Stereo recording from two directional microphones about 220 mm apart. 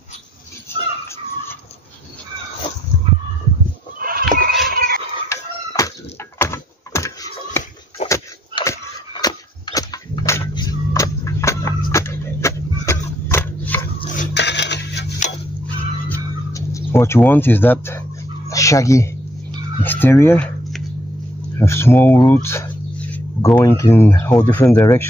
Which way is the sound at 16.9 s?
10° left (ahead or behind).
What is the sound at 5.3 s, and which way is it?
Chicken, 15° left (ahead or behind).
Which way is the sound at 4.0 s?
40° right (ahead or behind).